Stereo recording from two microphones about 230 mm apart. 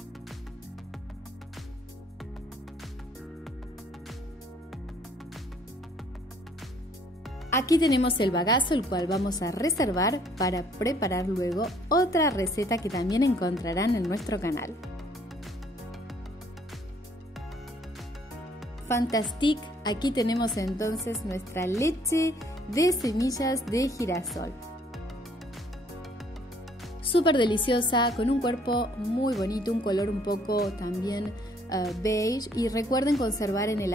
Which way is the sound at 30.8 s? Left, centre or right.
Centre.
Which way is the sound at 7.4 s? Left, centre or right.
Centre.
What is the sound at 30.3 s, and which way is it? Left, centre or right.
Speech, left.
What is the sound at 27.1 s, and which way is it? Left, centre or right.
A woman's voice, left.